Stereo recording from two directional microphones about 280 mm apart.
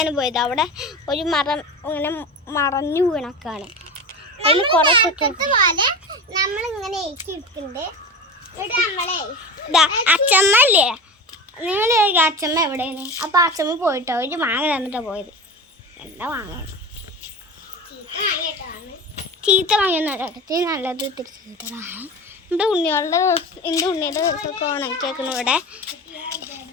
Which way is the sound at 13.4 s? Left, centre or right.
Centre.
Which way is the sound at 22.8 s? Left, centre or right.
Centre.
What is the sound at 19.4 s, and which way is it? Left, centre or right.
A child's voice, centre.